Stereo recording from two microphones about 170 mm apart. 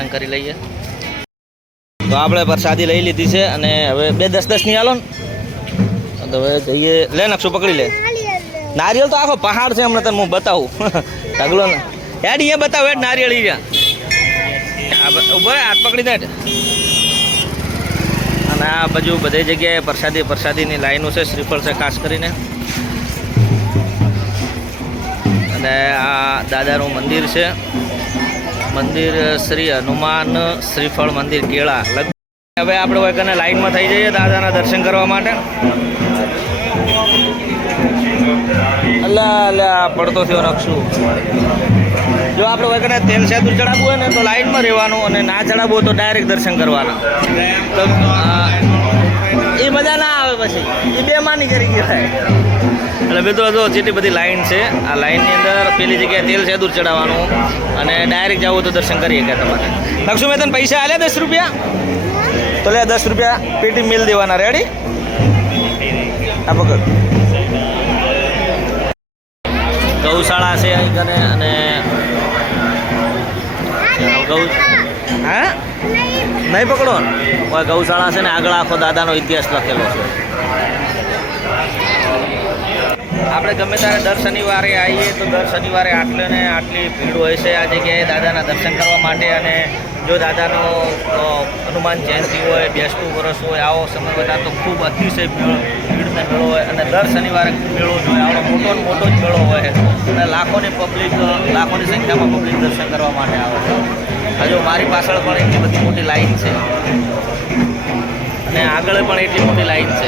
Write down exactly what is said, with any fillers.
કરી લઈએ તો આપણે પ્રસાદી લઈ લીધી છે અને હવે બે દસ દસ ની હાલો ને તો હવે જઈએ લે નકશો પકડી લે નારિયેળ તો આખો પહાડ છે હમણાં તને હું બતાવું ઢગલો ને હેડ અહીંયા બતાવ હેડ નારિયેળ અહીંયા ઉભો હાથ પકડી દે અને આ બાજુ બધી જગ્યાએ પ્રસાદી પ્રસાદીની લાઈનો છે શ્રીફળ છે ખાસ કરીને અને આ દાદાનું મંદિર છે મંદિર શ્રી હનુમાન શ્રીફળ મંદિર કેળા હવે આપણે વગરના લાઈનમાં થઈ જઈએ દાદાના દર્શન કરવા માટે અલ્લા અલ્લા પડતો થયો રક્ષું જો આપણે વગરના તેલ સેતુર ચડાવવું હોય ને તો લાઈનમાં રહેવાનું અને ના ચડાવવું હોય તો ડાયરેક્ટ દર્શન કરવાના તો એ મજા ના આવે પછી એ બેમાની કરી કહેવાય એટલે મિત્રો જો જેટલી બધી લાઈન છે આ લાઈનની અંદર પેલી જગ્યાએ તેલ સેદુર ચડાવવાનું અને ડાયરેક્ટ જવું તો દર્શન કરીએ કે તમારે નકશું મેં તને પૈસા આલ્યા દસ રૂપિયા તો લે દસ રૂપિયા પેટી મિલ દેવાના રેડી આ પકડ ગૌશાળા છે અહીં કને અને ગૌ હા નહીં પકડો ગૌશાળા છે ને આગળ આખો દાદાનો ઇતિહાસ લખેલો છે આપણે ગમે ત્યારે દર શનિવારે આવીએ તો દર શનિવારે આટલે ને આટલી ભીડ હોય છે આ જગ્યાએ દાદાના દર્શન કરવા માટે અને જો દાદાનો હનુમાન જયંતિ હોય બેસતું વર્ષ હોય આવો સમય બધા તો ખૂબ અતિશય ભીડનો મેળો હોય અને દર શનિવારે મેળો જ હોય આવડો મોટો ને મોટો જ મેળો હોય અને લાખોની પબ્લિક લાખોની સંખ્યામાં પબ્લિક દર્શન કરવા માટે આવે છે હજુ મારી પાછળ પણ એટલી બધી મોટી લાઈન છે અને આગળ પણ એટલી મોટી લાઈન છે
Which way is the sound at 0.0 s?
Centre (ahead or behind).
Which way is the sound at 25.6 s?
5° right (ahead or behind).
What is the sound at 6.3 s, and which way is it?
Speech, 15° left (ahead or behind).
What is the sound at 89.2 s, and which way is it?
Speech, 5° left (ahead or behind).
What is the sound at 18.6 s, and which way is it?
Speech, 5° left (ahead or behind).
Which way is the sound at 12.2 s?
Centre (ahead or behind).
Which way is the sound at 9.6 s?
20° left (ahead or behind).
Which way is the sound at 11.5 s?
15° left (ahead or behind).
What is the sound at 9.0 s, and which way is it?
A man's voice, 15° right (ahead or behind).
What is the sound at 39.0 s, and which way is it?
Speech, 25° left (ahead or behind).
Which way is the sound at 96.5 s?
5° left (ahead or behind).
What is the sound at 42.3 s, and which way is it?
Speech, 20° left (ahead or behind).